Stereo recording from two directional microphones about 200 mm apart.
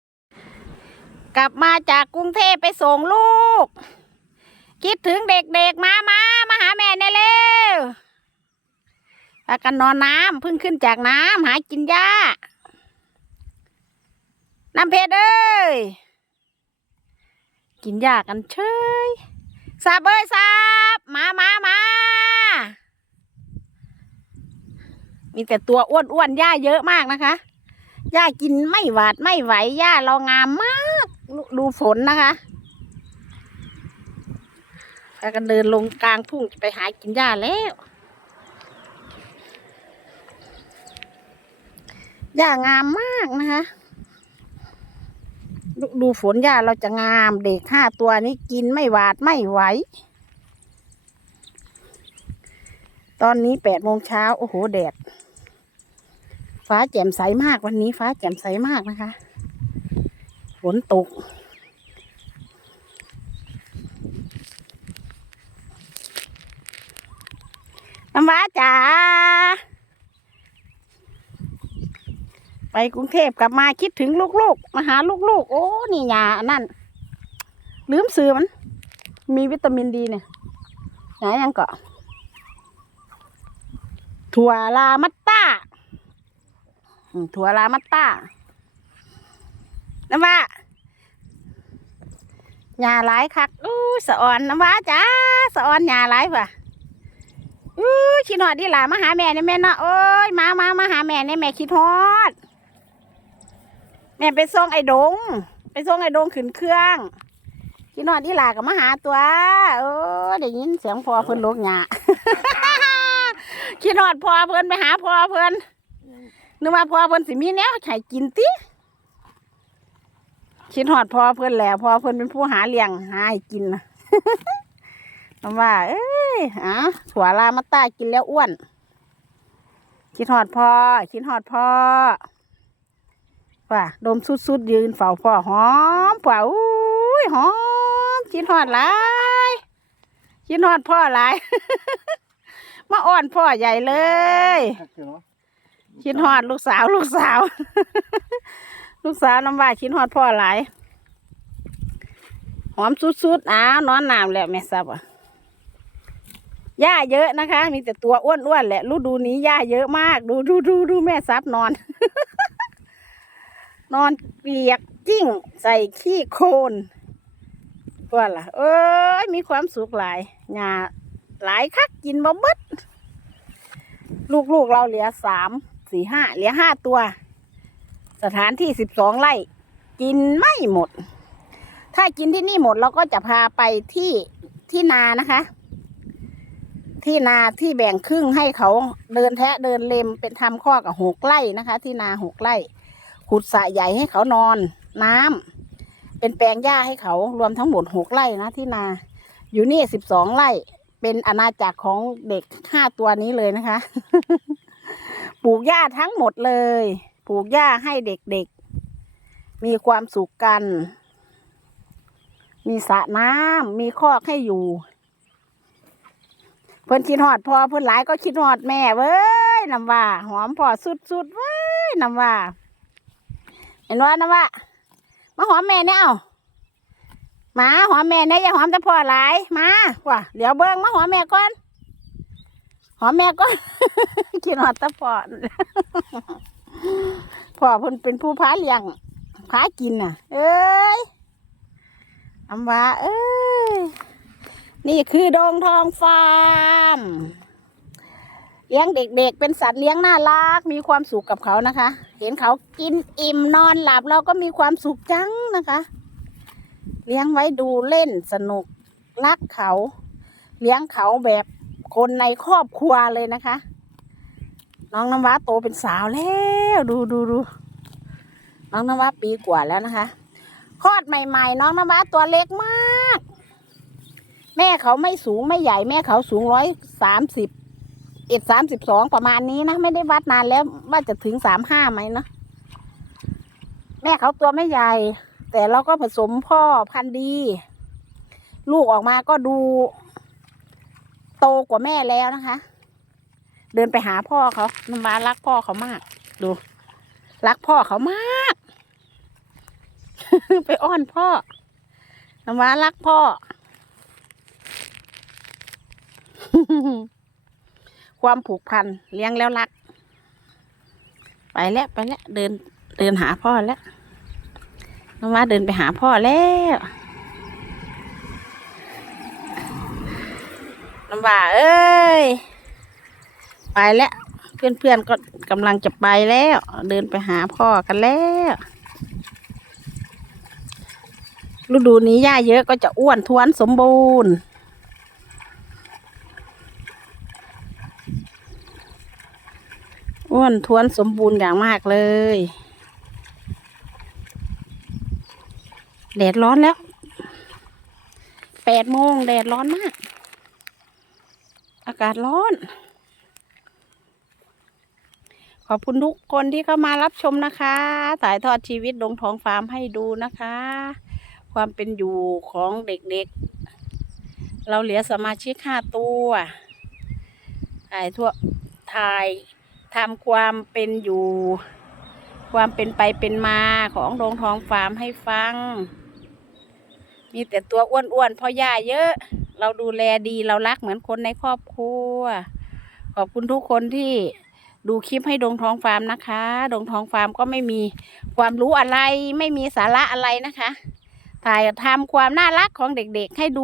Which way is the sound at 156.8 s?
10° left (ahead or behind).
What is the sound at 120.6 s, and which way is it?
Speech, 5° left (ahead or behind).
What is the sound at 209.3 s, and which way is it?
A woman's voice, 15° left (ahead or behind).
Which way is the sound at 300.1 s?
10° left (ahead or behind).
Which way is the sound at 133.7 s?
10° left (ahead or behind).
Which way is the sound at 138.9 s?
5° left (ahead or behind).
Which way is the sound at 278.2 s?
20° left (ahead or behind).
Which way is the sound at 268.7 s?
20° left (ahead or behind).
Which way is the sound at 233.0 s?
20° left (ahead or behind).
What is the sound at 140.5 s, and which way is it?
Speech, 5° left (ahead or behind).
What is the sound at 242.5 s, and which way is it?
A child's voice, 15° left (ahead or behind).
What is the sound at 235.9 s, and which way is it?
Speech, 20° left (ahead or behind).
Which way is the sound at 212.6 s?
10° left (ahead or behind).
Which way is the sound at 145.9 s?
5° left (ahead or behind).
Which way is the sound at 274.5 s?
15° left (ahead or behind).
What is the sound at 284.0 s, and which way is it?
Speech, 15° left (ahead or behind).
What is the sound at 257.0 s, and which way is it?
Speech, 15° left (ahead or behind).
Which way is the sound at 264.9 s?
20° left (ahead or behind).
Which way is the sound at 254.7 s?
15° left (ahead or behind).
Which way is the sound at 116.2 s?
5° left (ahead or behind).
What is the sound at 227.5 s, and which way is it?
Speech, 15° left (ahead or behind).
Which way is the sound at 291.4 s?
20° left (ahead or behind).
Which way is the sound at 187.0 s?
15° left (ahead or behind).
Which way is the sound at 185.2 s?
15° left (ahead or behind).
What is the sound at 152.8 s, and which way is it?
Speech, 10° left (ahead or behind).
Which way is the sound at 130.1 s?
10° left (ahead or behind).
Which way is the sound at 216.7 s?
15° left (ahead or behind).